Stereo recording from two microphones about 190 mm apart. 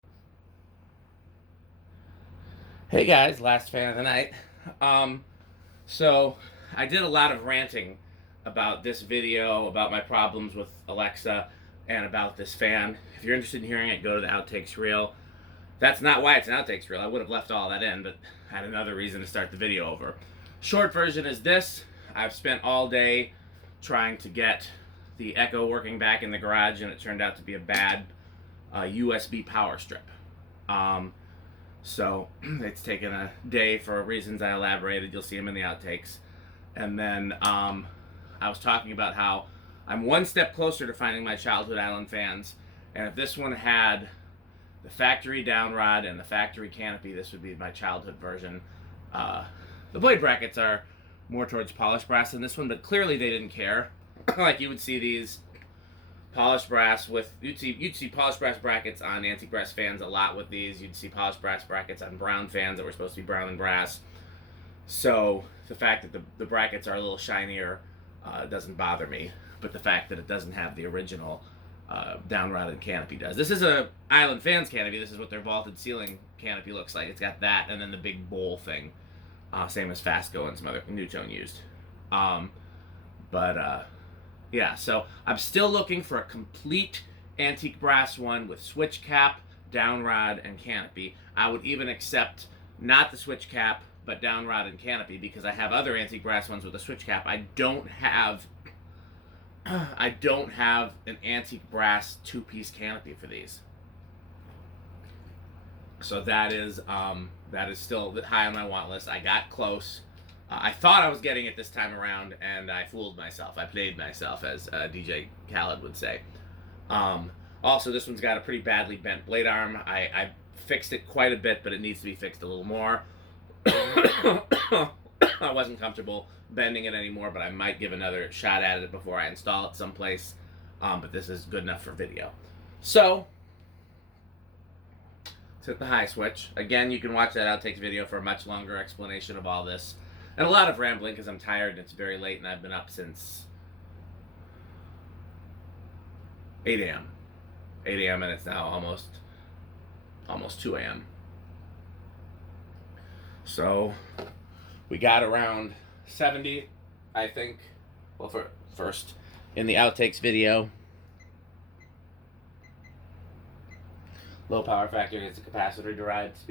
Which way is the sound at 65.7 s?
70° left (ahead or behind).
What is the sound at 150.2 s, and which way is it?
Speech, 70° left (ahead or behind).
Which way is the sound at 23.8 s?
70° left (ahead or behind).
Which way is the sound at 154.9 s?
45° left (ahead or behind).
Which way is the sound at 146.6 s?
70° left (ahead or behind).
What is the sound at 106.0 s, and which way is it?
Speech, 70° left (ahead or behind).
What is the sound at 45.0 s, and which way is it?
Speech, 70° left (ahead or behind).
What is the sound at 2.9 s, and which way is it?
Speech, 30° left (ahead or behind).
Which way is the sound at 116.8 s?
70° left (ahead or behind).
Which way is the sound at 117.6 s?
70° left (ahead or behind).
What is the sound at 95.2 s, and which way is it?
Speech, 65° left (ahead or behind).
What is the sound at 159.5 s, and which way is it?
Speech, 45° left (ahead or behind).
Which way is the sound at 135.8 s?
75° left (ahead or behind).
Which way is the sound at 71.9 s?
70° left (ahead or behind).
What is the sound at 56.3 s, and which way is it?
Speech, 70° left (ahead or behind).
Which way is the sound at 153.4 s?
65° left (ahead or behind).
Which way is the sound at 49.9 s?
65° left (ahead or behind).